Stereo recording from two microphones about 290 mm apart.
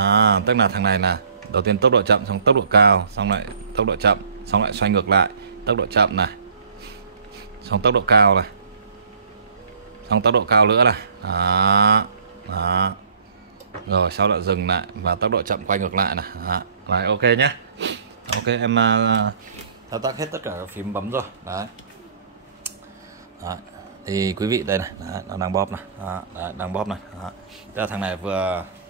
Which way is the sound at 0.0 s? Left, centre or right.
Right.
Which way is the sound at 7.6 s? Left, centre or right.
Right.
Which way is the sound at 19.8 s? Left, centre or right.
Centre.